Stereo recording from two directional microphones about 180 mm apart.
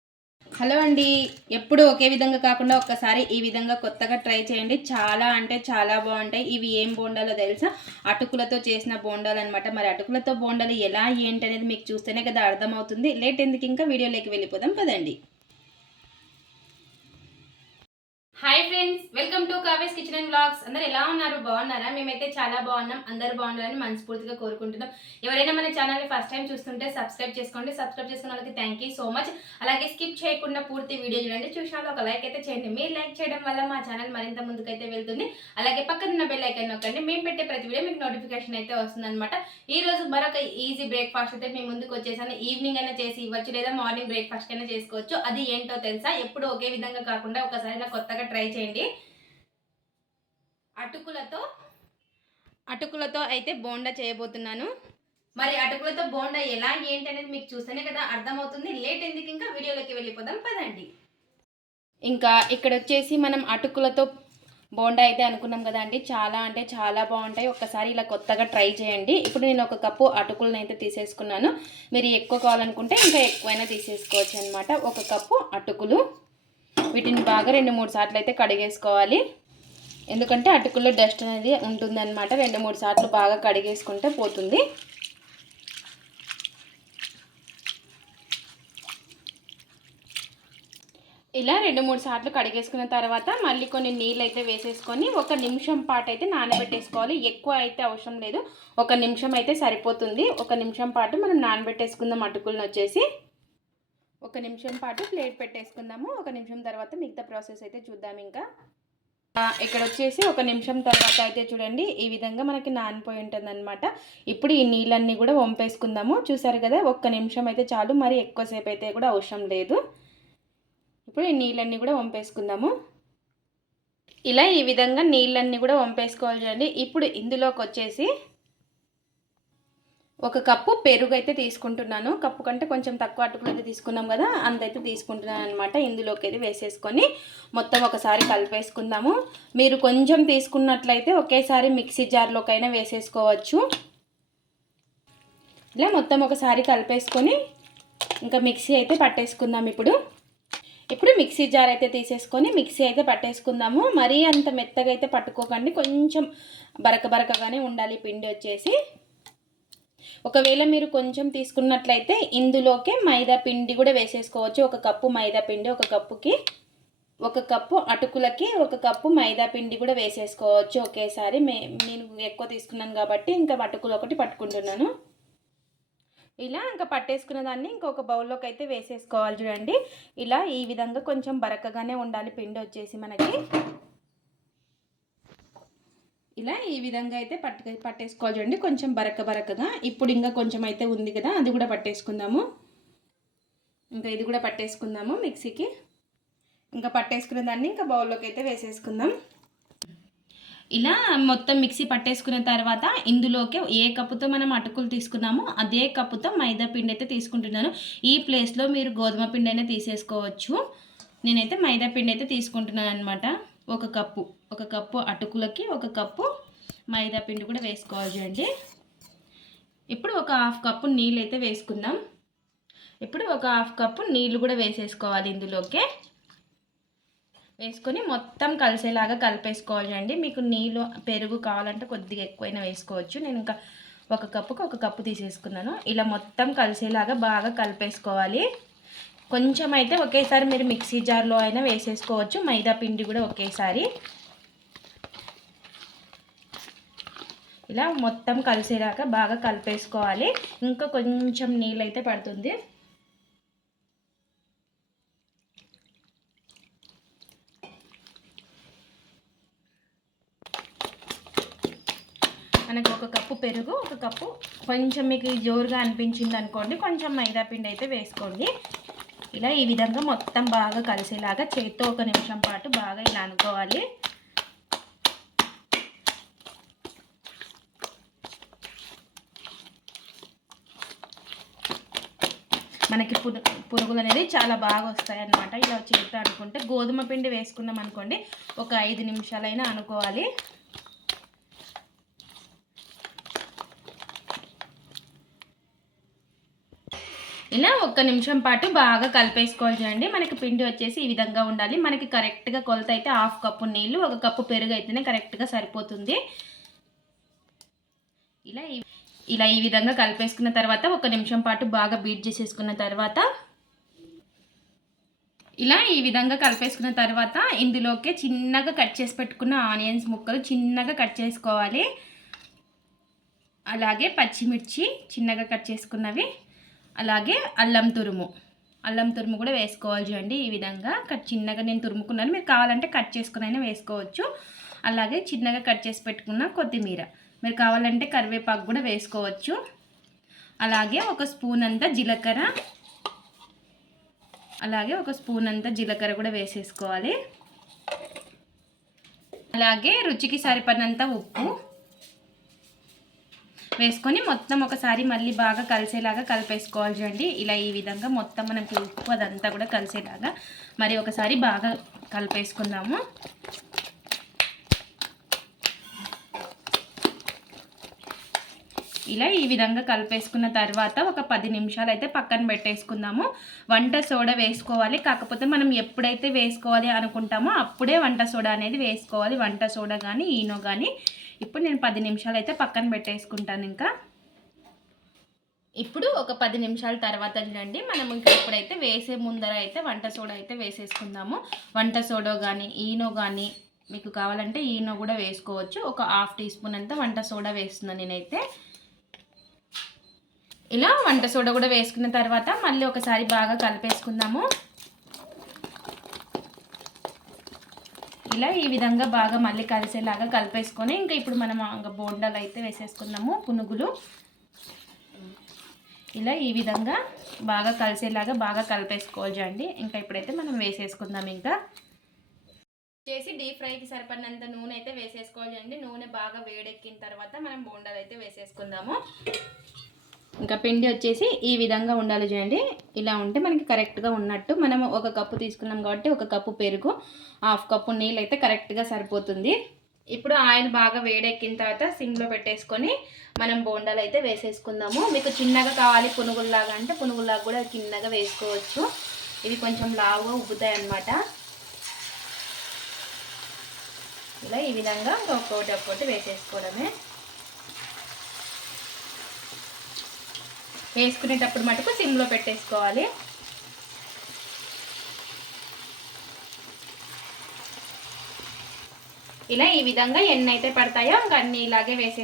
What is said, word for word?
Hello అండి, ఎప్పుడు ఒకే విధంగా కాకుండా ఒక్కసారి ఈ విధంగా కొత్తగా ట్రై చేయండి. చాలా అంటే చాలా బాగుంటాయి. ఇవి ఏం బోండాలో తెలుసా? అటుకులతో చేసిన బోండాలు అనమాట. మరి అటుకులతో బోండాలు ఎలా ఏంటి అనేది మీకు చూస్తేనే కదా అర్థమవుతుంది. లేట్ ఎందుకు, ఇంకా వీడియోలోకి వెళ్ళిపోదాం పదండి. Hi friends, welcome to Kavya's kitchen and vlogs. అందరు ఎలా ఉన్నారు? బాగున్నారా? మేమైతే చాలా బాగున్నాం. అందరు బాగున్నారని మనస్ఫూర్తిగా కోరుకుంటున్నాం. ఎవరైనా మన ఛానల్ని ఫస్ట్ టైం చూస్తుంటే సబ్స్క్రైబ్ చేసుకోండి. సబ్స్క్రైబ్ చేసుకున్న వాళ్ళకి థ్యాంక్ యూ సో మచ్. అలాగే స్కిప్ చేయకుండా పూర్తి వీడియో చూడండి. చూసిన ఒక లైక్ అయితే చేయండి. మీరు లైక్ చేయడం వల్ల మా ఛానల్ మరింత ముందుకైతే వెళ్తుంది. అలాగే పక్కన ఉన్న బెల్ ఐకాన్ నొక్కండి. మేము పెట్టే ప్రతి వీడియో మీకు నోటిఫికేషన్ అయితే వస్తుంది అనమాట. ఈ రోజు మరొక ఈజీ బ్రేక్ఫాస్ట్ అయితే మేము ముందుకు వచ్చేసాను. ఈవినింగ్ అయినా చేసి ఇవ్వచ్చు, లేదా మార్నింగ్ బ్రేక్ఫాస్ట్ అయినా చేసుకోవచ్చు. అది ఏంటో తెలుసా? ఎప్పుడు ఒకే విధంగా కాకుండా ఒకసారి కొత్తగా ట్రై చేయండి. అటుకులతో అటుకులతో అయితే బోండా చేయబోతున్నాను. మరి అటుకులతో బోండా ఎలా ఏంటి అనేది మీకు చూస్తేనే కదా అర్థమవుతుంది. లేట్ ఎందుకు, ఇంకా వీడియోలోకి వెళ్ళిపోదాం పదండి. ఇంకా ఇక్కడ వచ్చేసి మనం అటుకులతో బోండా అయితే అనుకున్నాం కదా అండి. చాలా అంటే చాలా బాగుంటాయి. ఒక్కసారి ఇలా కొత్తగా ట్రై చేయండి. ఇప్పుడు నేను ఒక కప్పు అటుకులను అయితే తీసేసుకున్నాను. మీరు ఎక్కువ కావాలనుకుంటే ఇంకా ఎక్కువైనా తీసేసుకోవచ్చు అనమాట. ఒక కప్పు అటుకులు, వీటిని బాగా రెండు మూడు సార్లు అయితే కడిగేసుకోవాలి. ఎందుకంటే అటుకుల్లో డస్ట్ అనేది ఉంటుందన్నమాట. రెండు మూడు సార్లు బాగా కడిగేసుకుంటే పోతుంది. ఇలా రెండు మూడు సార్లు కడిగేసుకున్న తర్వాత మళ్ళీ కొన్ని నీళ్ళు అయితే వేసేసుకొని ఒక నిమిషం పాటు అయితే నానబెట్టేసుకోవాలి. ఎక్కువ అయితే అవసరం లేదు, ఒక నిమిషం అయితే సరిపోతుంది. ఒక నిమిషం పాటు మనం నానబెట్టేసుకుందాం అటుకులను వచ్చేసి. ఒక నిమిషం పాటు ప్లేట్ పెట్టేసుకుందాము. ఒక నిమిషం తర్వాత మిగతా ప్రాసెస్ అయితే చూద్దాం. ఇంకా ఇక్కడ వచ్చేసి ఒక నిమిషం తర్వాత అయితే చూడండి ఈ విధంగా మనకి నానిపోయి ఉంటుంది అనమాట. ఇప్పుడు ఈ నీళ్ళన్నీ కూడా వంపేసుకుందాము. చూసారు కదా, ఒక్క నిమిషం అయితే చాలు, మరి ఎక్కువసేపు అయితే కూడా అవసరం లేదు. ఇప్పుడు ఈ నీళ్ళన్నీ కూడా వంపేసుకుందాము. ఇలా ఈ విధంగా నీళ్ళన్నీ కూడా వంపేసుకోవాలి చూడండి. ఇప్పుడు ఇందులోకి వచ్చేసి ఒక కప్పు పెరుగు అయితే తీసుకుంటున్నాను. కప్పు కంటే కొంచెం తక్కువ అటుకులు అయితే తీసుకున్నాం కదా, అంతైతే తీసుకుంటున్నాను అనమాట. ఇందులోకి అయితే వేసేసుకొని మొత్తం ఒకసారి కలిపేసుకుందాము. మీరు కొంచెం తీసుకున్నట్లయితే ఒకేసారి మిక్సీ జార్లోకైనా వేసేసుకోవచ్చు. ఇలా మొత్తం ఒకసారి కలిపేసుకొని ఇంకా మిక్సీ అయితే పట్టేసుకుందాం. ఇప్పుడు ఇప్పుడు మిక్సీ జార్ అయితే తీసేసుకొని మిక్సీ అయితే పట్టేసుకుందాము. మరీ అంత మెత్తగా అయితే పట్టుకోకండి, కొంచెం బరక బరకగానే ఉండాలి పిండి వచ్చేసి. ఒకవేళ మీరు కొంచెం తీసుకున్నట్లయితే ఇందులోకి మైదా పిండి కూడా వేసేసుకోవచ్చు. ఒక కప్పు మైదా పిండి, ఒక కప్పుకి ఒక కప్పు అటుకులకి ఒక కప్పు మైదా పిండి కూడా వేసేసుకోవచ్చు ఒకేసారి. మే నేను ఎక్కువ తీసుకున్నాను కాబట్టి ఇంకా అటుకులు ఒకటి పట్టుకుంటున్నాను. ఇలా ఇంకా పట్టేసుకున్న దాన్ని ఇంకొక బౌల్లోకి అయితే వేసేసుకోవాలి చూడండి. ఇలా ఈ విధంగా కొంచెం బరకగానే ఉండాలి పిండి వచ్చేసి మనకి. ఇలా ఈ విధంగా అయితే పట్టు పట్టేసుకోవాలి చూడండి, కొంచెం బరక బరకగా. ఇప్పుడు ఇంకా కొంచెం అయితే ఉంది కదా, అది కూడా పట్టేసుకుందాము. ఇంకా ఇది కూడా పట్టేసుకుందాము మిక్సీకి. ఇంకా పట్టేసుకున్న దాన్ని ఇంకా బౌల్లోకి అయితే వేసేసుకుందాం. ఇలా మొత్తం మిక్సీ పట్టేసుకున్న తర్వాత ఇందులోకి ఏ కప్పుతో మనం అటుకులు తీసుకున్నామో అదే కప్పుతో మైదా పిండి అయితే తీసుకుంటున్నాను. ఈ ప్లేస్లో మీరు గోధుమ పిండి అయినా తీసేసుకోవచ్చు. నేనైతే మైదా పిండి అయితే తీసుకుంటున్నాను అనమాట. ఒక కప్పు ఒక కప్పు అటుకులకి ఒక కప్పు మైదా పిండి కూడా వేసుకోవాలి చూడండి. ఇప్పుడు ఒక హాఫ్ కప్పు నీళ్ళు అయితే వేసుకుందాం. ఇప్పుడు ఒక హాఫ్ కప్పు నీళ్ళు కూడా వేసేసుకోవాలి ఇందులోకి. వేసుకొని మొత్తం కలిసేలాగా కలిపేసుకోవాలి చూడండి. మీకు నీళ్ళు పెరుగు కావాలంటే కొద్దిగా ఎక్కువైనా వేసుకోవచ్చు. నేను ఇంకా ఒక కప్పుకి ఒక కప్పు తీసేసుకున్నాను. ఇలా మొత్తం కలిసేలాగా బాగా కలిపేసుకోవాలి. కొంచెం అయితే ఒకేసారి మీరు మిక్సీ జార్లో అయినా వేసేసుకోవచ్చు, మైదా పిండి కూడా ఒకేసారి. ఇలా మొత్తం కలిసేలాగా బాగా కలిపేసుకోవాలి. ఇంకా కొంచెం నీళ్ళు అయితే పడుతుంది. మనకు ఒక కప్పు పెరుగు, ఒక కప్పు కొంచెం మీకు జోరుగా అనిపించింది అనుకోండి కొంచెం మైదా పిండి అయితే వేసుకోండి. ఇలా ఈ విధంగా మొత్తం బాగా కలిసేలాగా చేత్తో ఒక నిమిషం పాటు బాగా ఇలా అనుకోవాలి. మనకి పురు పురుగులు అనేది చాలా బాగా వస్తాయి అన్నమాట. ఇలా చేత్తో అనుకుంటే గోధుమ పిండి వేసుకున్నాం అనుకోండి ఒక ఐదు నిమిషాలైనా అనుకోవాలి. ఇలా ఒక్క నిమిషం పాటు బాగా కలిపేసుకోవాలి. చూడండి మనకి పిండి వచ్చేసి ఈ విధంగా ఉండాలి. మనకి కరెక్ట్గా కొలత అయితే హాఫ్ కప్పు నీళ్ళు, ఒక కప్పు పెరుగు అయితేనే కరెక్ట్గా సరిపోతుంది. ఇలా ఇలా ఈ విధంగా కలిపేసుకున్న తర్వాత ఒక నిమిషం పాటు బాగా బీట్ చేసేసుకున్న తర్వాత ఇలా ఈ విధంగా కలిపేసుకున్న తర్వాత ఇందులోకి చిన్నగా కట్ చేసి పెట్టుకున్న ఆనియన్స్ ముక్కలు చిన్నగా కట్ చేసుకోవాలి. అలాగే పచ్చిమిర్చి చిన్నగా కట్ చేసుకున్నవి, అలాగే అల్లం తురుము అల్లం తురుము కూడా వేసుకోవాలి. చూడండి ఈ విధంగా కట్ చిన్నగా నేను తురుముకున్నాను, మీరు కావాలంటే కట్ చేసుకుని అయినా వేసుకోవచ్చు. అలాగే చిన్నగా కట్ చేసి పెట్టుకున్న కొత్తిమీర, మీరు కావాలంటే కరివేపాకు కూడా వేసుకోవచ్చు. అలాగే ఒక స్పూన్ అంతా జీలకర్ర అలాగే ఒక స్పూన్ అంతా జీలకర్ర కూడా వేసేసుకోవాలి. అలాగే రుచికి సరిపడినంత ఉప్పు వేసుకొని మొత్తం ఒకసారి మళ్ళీ బాగా కలిసేలాగా కలిపేసుకోవాలి. చూడండి ఇలా ఈ విధంగా మొత్తం మనకి ఉప్పు అదంతా కూడా కలిసేలాగా మరి ఒకసారి బాగా కలిపేసుకుందాము. ఇలా ఈ విధంగా కలిపేసుకున్న తర్వాత ఒక పది నిమిషాలు అయితే పక్కన పెట్టేసుకుందాము. వంట సోడా వేసుకోవాలి, కాకపోతే మనం ఎప్పుడైతే వేసుకోవాలి అనుకుంటామో అప్పుడే వంట సోడా అనేది వేసుకోవాలి. వంట సోడా కానీ ఈనో కానీ. ఇప్పుడు నేను పది నిమిషాలు అయితే పక్కన పెట్టేసుకుంటాను. ఇంకా ఇప్పుడు ఒక పది నిమిషాల తర్వాత చూడండి మనం ఇంకా ఇప్పుడైతే వేసే ముందర అయితే వంట సోడా అయితే వేసేసుకుందాము. వంట సోడా కానీ ఈనో కానీ మీకు కావాలంటే ఈనో కూడా వేసుకోవచ్చు. ఒక హాఫ్ టీ స్పూన్ అంతా వంట సోడా వేస్తున్నాను నేనైతే. ఇలా వంట సోడా కూడా వేసుకున్న తర్వాత మళ్ళీ ఒకసారి బాగా కలిపేసుకుందాము. ఇలా ఈ విధంగా బాగా మళ్ళీ కలిసేలాగా కలిపేసుకొని ఇంకా ఇప్పుడు మనం ఇంకా బోండాలు అయితే వేసేసుకుందాము. పునుగులు ఇలా ఈ విధంగా బాగా కలిసేలాగా బాగా కలిపేసుకోవాలి అండి. ఇంకా ఇప్పుడైతే మనం వేసేసుకుందాం. ఇంకా చేసి డీప్ ఫ్రైకి సరిపడినంత నూనె అయితే వేసేసుకోవాలి అండి. నూనె బాగా వేడెక్కిన తర్వాత మనం బోండాలు అయితే వేసేసుకుందాము. ఇంకా పిండి వచ్చేసి ఈ విధంగా ఉండాలి చూడండి. ఇలా ఉంటే మనకి కరెక్ట్గా ఉన్నట్టు. మనం ఒక కప్పు తీసుకున్నాం కాబట్టి ఒక కప్పు పెరుగు, హాఫ్ కప్పు నీళ్ళు అయితే కరెక్ట్గా సరిపోతుంది. ఇప్పుడు ఆయిల్ బాగా వేడెక్కిన తర్వాత సిమ్లో పెట్టేసుకొని మనం బోండాలు అయితే వేసేసుకుందాము. మీకు చిన్నగా కావాలి పునుగుల్లాగా అంటే పునుగుల్లాగా కూడా చిన్నగా వేసుకోవచ్చు. ఇవి కొంచెం లావుగా ఉబ్బుతాయి అన్నమాట. ఇలా ఈ విధంగా ఒక్కొక్కటి ఒక్కొక్కటి వేసేసుకోవడమే. వేసుకునేటప్పుడు మటుకు సిమ్లో పెట్టేసుకోవాలి. ఇలా ఈ విధంగా ఎన్ని అయితే పడతాయో ఇంకా అన్నీ ఇలాగే వేసే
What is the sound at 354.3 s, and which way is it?
Speech, 15° left (ahead or behind).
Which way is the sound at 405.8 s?
5° left (ahead or behind).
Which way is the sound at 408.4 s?
10° left (ahead or behind).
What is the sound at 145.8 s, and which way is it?
Speech, 25° right (ahead or behind).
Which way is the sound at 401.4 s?
20° left (ahead or behind).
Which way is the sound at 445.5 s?
25° right (ahead or behind).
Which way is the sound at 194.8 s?
25° right (ahead or behind).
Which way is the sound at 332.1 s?
10° left (ahead or behind).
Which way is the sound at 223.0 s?
25° left (ahead or behind).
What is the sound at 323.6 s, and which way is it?
Speech, 15° left (ahead or behind).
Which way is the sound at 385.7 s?
20° left (ahead or behind).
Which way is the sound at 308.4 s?
10° left (ahead or behind).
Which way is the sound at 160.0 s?
25° right (ahead or behind).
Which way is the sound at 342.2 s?
15° left (ahead or behind).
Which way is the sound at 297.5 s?
15° left (ahead or behind).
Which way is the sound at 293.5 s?
5° left (ahead or behind).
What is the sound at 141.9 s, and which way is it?
Speech, 15° right (ahead or behind).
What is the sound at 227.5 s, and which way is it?
A woman's voice, 25° left (ahead or behind).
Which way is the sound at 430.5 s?
25° right (ahead or behind).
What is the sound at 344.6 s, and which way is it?
Speech, 10° left (ahead or behind).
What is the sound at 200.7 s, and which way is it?
A woman's voice, 35° left (ahead or behind).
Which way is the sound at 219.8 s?
25° left (ahead or behind).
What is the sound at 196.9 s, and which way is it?
A woman's voice, 35° right (ahead or behind).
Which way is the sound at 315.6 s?
15° left (ahead or behind).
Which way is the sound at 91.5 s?
25° right (ahead or behind).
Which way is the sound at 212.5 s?
35° left (ahead or behind).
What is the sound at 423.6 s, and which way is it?
A woman's voice, 30° right (ahead or behind).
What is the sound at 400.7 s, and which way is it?
A woman's voice, 20° left (ahead or behind).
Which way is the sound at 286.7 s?
10° left (ahead or behind).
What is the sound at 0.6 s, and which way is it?
Speech, 35° right (ahead or behind).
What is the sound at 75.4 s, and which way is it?
A woman's voice, 30° right (ahead or behind).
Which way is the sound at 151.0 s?
30° right (ahead or behind).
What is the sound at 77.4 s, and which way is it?
A woman's voice, 25° right (ahead or behind).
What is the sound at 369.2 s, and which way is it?
Speech, 5° left (ahead or behind).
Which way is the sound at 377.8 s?
10° left (ahead or behind).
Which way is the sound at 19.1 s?
5° left (ahead or behind).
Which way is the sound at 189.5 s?
Centre (ahead or behind).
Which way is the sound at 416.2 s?
10° left (ahead or behind).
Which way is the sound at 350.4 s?
10° left (ahead or behind).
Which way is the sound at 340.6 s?
10° left (ahead or behind).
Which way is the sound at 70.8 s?
25° right (ahead or behind).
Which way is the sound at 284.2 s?
15° left (ahead or behind).